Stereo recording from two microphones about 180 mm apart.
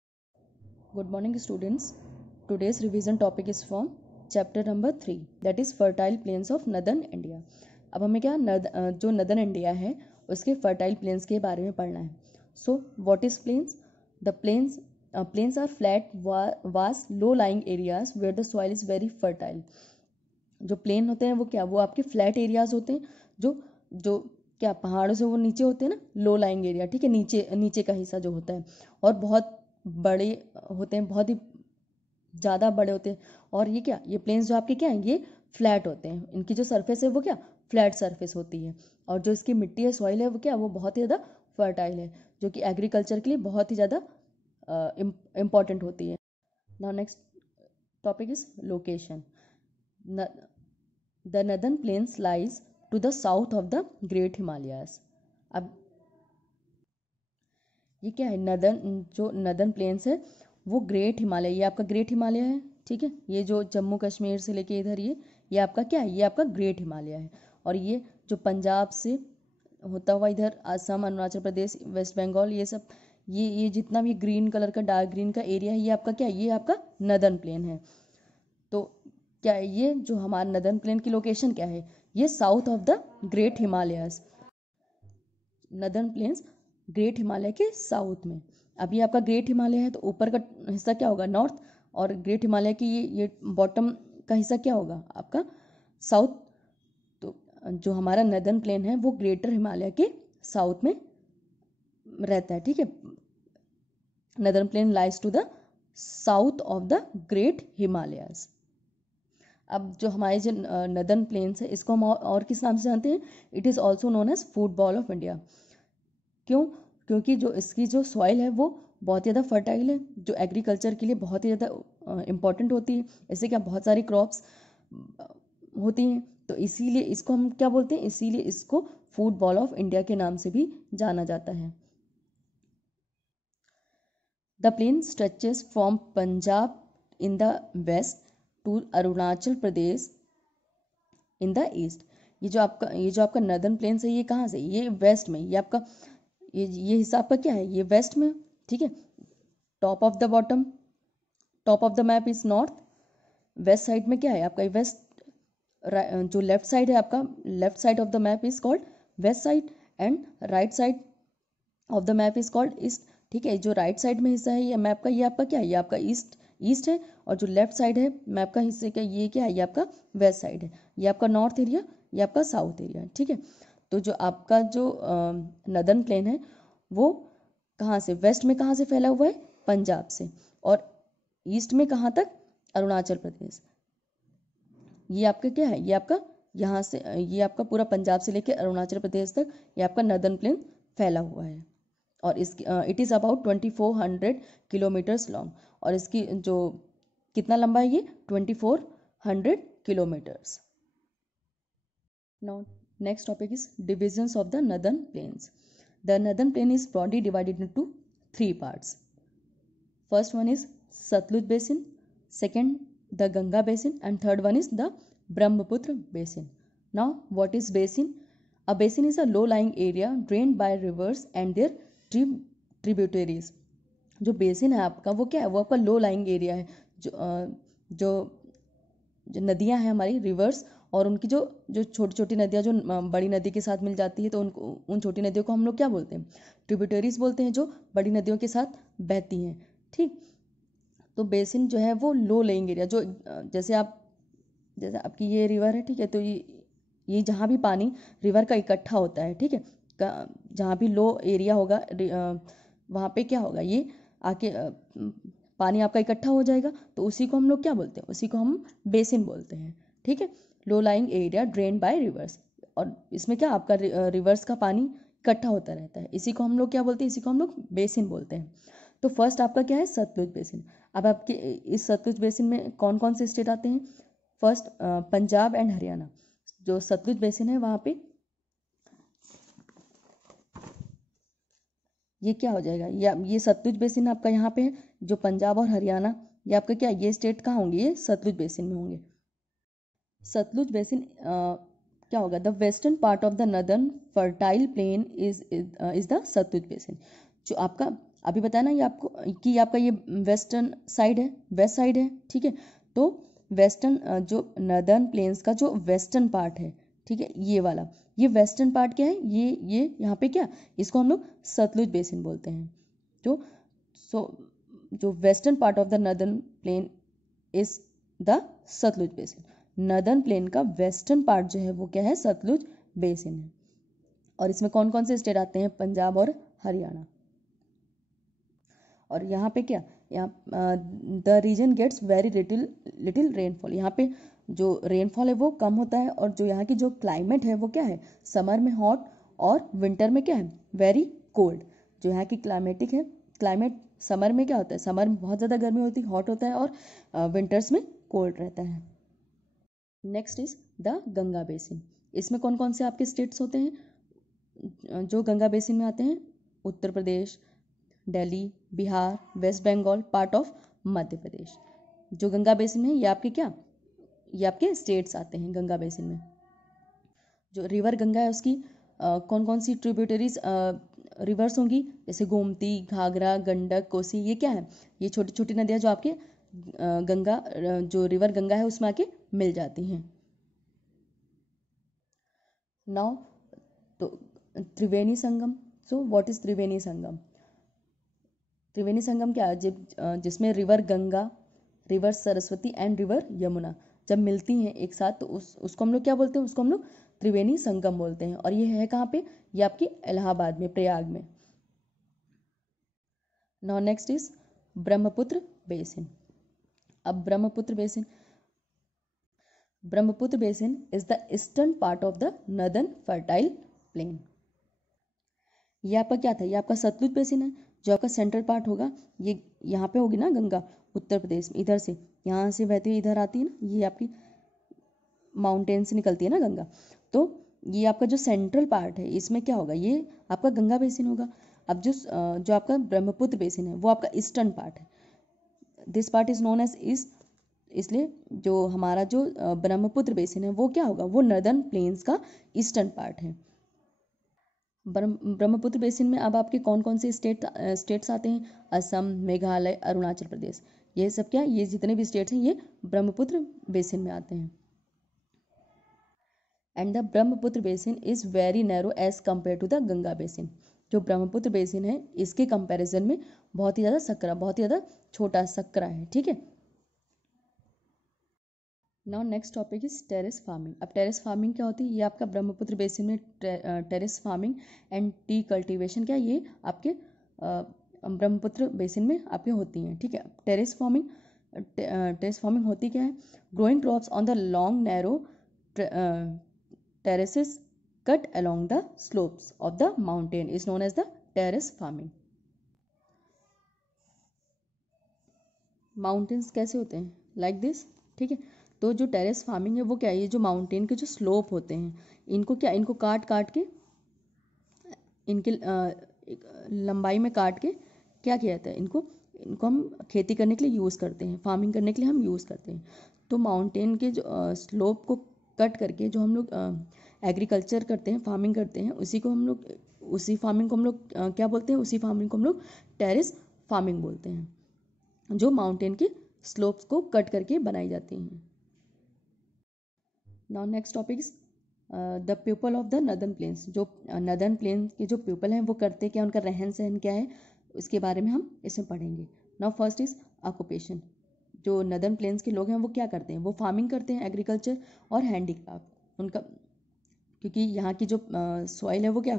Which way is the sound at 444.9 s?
Centre (ahead or behind).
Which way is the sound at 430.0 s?
Centre (ahead or behind).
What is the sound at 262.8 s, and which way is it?
A woman's voice, 5° left (ahead or behind).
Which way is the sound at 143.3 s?
Centre (ahead or behind).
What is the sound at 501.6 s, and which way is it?
A woman's voice, 5° left (ahead or behind).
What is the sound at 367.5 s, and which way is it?
A woman's voice, centre (ahead or behind).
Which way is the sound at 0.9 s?
Centre (ahead or behind).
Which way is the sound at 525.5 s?
Centre (ahead or behind).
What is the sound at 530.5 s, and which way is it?
Speech, 5° left (ahead or behind).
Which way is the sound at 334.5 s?
5° right (ahead or behind).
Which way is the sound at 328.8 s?
15° right (ahead or behind).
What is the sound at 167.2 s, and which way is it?
A woman's voice, 5° left (ahead or behind).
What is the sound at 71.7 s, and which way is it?
A woman's voice, 5° left (ahead or behind).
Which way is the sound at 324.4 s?
15° right (ahead or behind).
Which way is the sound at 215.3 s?
Centre (ahead or behind).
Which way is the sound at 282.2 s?
5° left (ahead or behind).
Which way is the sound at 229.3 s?
Centre (ahead or behind).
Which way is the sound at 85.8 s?
5° left (ahead or behind).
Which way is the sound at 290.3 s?
5° right (ahead or behind).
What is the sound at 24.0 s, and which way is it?
A woman's voice, 5° left (ahead or behind).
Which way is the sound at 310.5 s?
Centre (ahead or behind).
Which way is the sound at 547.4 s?
5° left (ahead or behind).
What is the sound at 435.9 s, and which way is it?
A woman's voice, centre (ahead or behind).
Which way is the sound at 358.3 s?
5° left (ahead or behind).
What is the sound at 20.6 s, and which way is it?
A woman's voice, 5° left (ahead or behind).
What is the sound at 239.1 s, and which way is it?
A woman's voice, centre (ahead or behind).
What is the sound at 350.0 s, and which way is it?
Speech, 5° left (ahead or behind).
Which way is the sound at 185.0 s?
5° left (ahead or behind).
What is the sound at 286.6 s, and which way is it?
A woman's voice, 5° left (ahead or behind).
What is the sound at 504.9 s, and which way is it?
A woman's voice, 5° left (ahead or behind).